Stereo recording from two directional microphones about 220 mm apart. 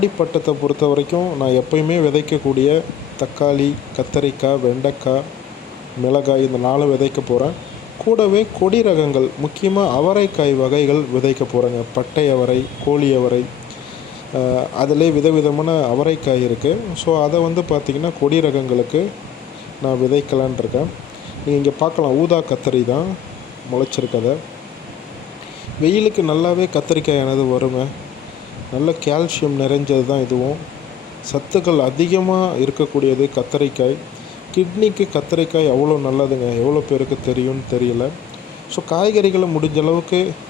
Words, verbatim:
பட்டத்தை பொறுத்த வரைக்கும் நான் எப்பயுமே விதைக்கக்கூடிய தக்காளி, கத்தரிக்காய், வெண்டைக்காய், மிளகாய் இந்த நாளும் விதைக்க போகிறேன். கூடவே கொடி ரகங்கள் முக்கியமாக அவரைக்காய் வகைகள் விதைக்க போகிறேங்க. பட்டை அவரை, கோழி அவரை, அதிலே விதவிதமான அவரைக்காய் இருக்குது. ஸோ அதை வந்து பார்த்திங்கன்னா கொடி ரகங்களுக்கு நான் விதைக்கலான் இருக்கேன். நீங்கள் இங்கே பார்க்கலாம், ஊதா கத்தரி தான் முளைச்சிருக்கதை. வெயிலுக்கு நல்லாவே கத்தரிக்காயானது வருங்க. நல்ல கால்சியம் நிறைஞ்சது தான் இதுவும். சத்துக்கள் அதிகமாக இருக்கக்கூடியது கத்தரிக்காய். கிட்னிக்கு கத்தரிக்காய் அவ்வளோ நல்லதுங்க. எவ்வளோ பேருக்கு தெரியும்னு தெரியல. ஸோ காய்கறிகளை முடிஞ்ச அளவுக்கு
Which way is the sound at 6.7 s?
25° left (ahead or behind).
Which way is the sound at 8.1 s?
25° left (ahead or behind).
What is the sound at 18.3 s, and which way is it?
A man's voice, 25° left (ahead or behind).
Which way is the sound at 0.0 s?
20° left (ahead or behind).